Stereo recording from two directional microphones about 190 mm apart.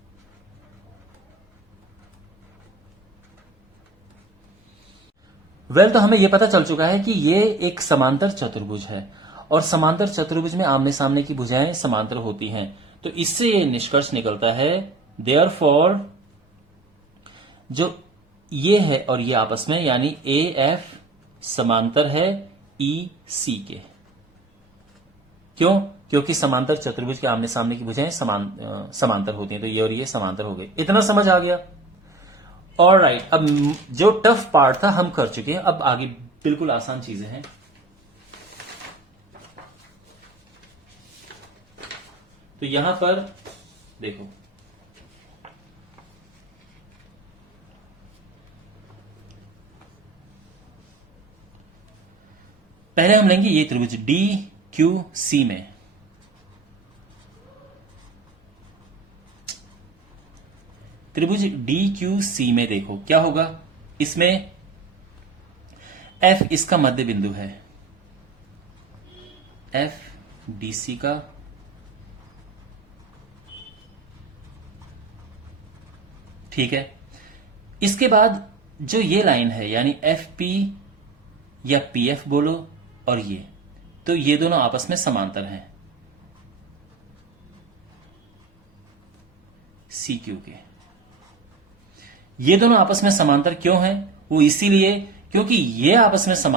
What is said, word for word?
Well well, तो हमें यह पता चल चुका है कि ये एक समांतर चतुर्भुज है और समांतर चतुर्भुज में आमने सामने की भुजाएं समांतर होती हैं। तो इससे ये निष्कर्ष निकलता है देयरफॉर जो ये है और ये आपस में यानी ए एफ समांतर है ई सी के। क्यों? क्योंकि समांतर चतुर्भुज के आमने सामने की भुजाएं समान आ, समांतर होती हैं। तो ये और ये समांतर हो गए। इतना समझ आ गया? ऑलराइट, अब जो टफ पार्ट था हम कर चुके हैं, अब आगे बिल्कुल आसान चीजें हैं। तो यहां पर देखो, पहले हम लेंगे ये त्रिभुज डी क्यू सी में। त्रिभुज डी क्यू सी में देखो क्या होगा। इसमें एफ इसका मध्य बिंदु है, एफ डी सी का ठीक है। इसके बाद जो ये लाइन है यानी एफ पी या पी एफ बोलो और ये, तो ये दोनों आपस में समांतर हैं सी क्यू के। ये दोनों आपस में समांतर क्यों हैं? वो इसीलिए क्योंकि ये आपस में समांतर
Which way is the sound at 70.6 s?
55° right (ahead or behind).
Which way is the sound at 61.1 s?
45° right (ahead or behind).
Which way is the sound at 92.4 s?
45° right (ahead or behind).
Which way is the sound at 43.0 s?
35° right (ahead or behind).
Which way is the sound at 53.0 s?
45° right (ahead or behind).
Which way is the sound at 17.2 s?
25° right (ahead or behind).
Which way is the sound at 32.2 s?
20° right (ahead or behind).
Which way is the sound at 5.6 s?
15° right (ahead or behind).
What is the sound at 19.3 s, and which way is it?
Speech, 30° right (ahead or behind).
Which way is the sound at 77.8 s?
45° right (ahead or behind).